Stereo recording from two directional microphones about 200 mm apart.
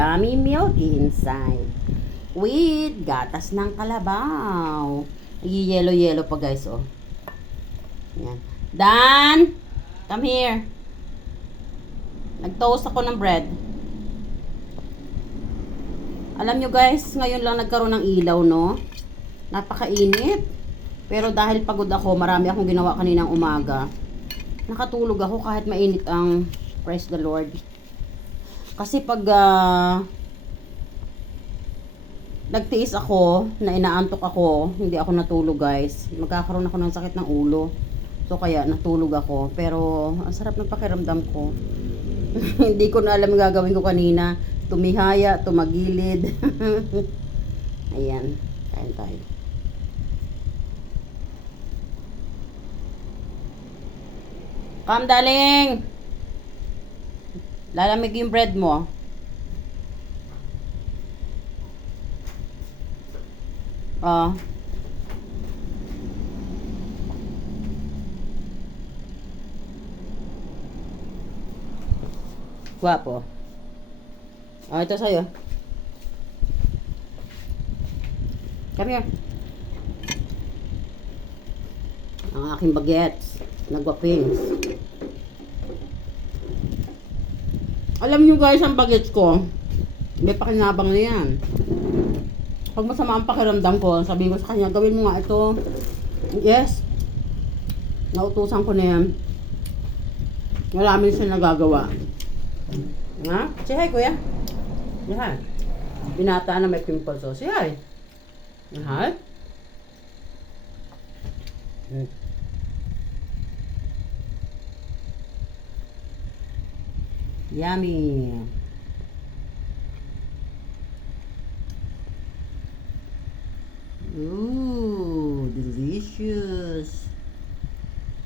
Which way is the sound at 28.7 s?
10° right (ahead or behind).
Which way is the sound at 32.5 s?
10° right (ahead or behind).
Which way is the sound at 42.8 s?
15° right (ahead or behind).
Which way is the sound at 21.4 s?
10° right (ahead or behind).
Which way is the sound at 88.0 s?
15° right (ahead or behind).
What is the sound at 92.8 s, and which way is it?
Speech, 15° right (ahead or behind).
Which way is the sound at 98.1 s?
20° right (ahead or behind).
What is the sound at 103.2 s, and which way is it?
Speech, 10° left (ahead or behind).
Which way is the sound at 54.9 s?
5° right (ahead or behind).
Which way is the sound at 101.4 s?
10° right (ahead or behind).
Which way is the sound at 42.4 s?
15° right (ahead or behind).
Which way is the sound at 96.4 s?
20° right (ahead or behind).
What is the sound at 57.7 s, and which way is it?
Speech, 5° right (ahead or behind).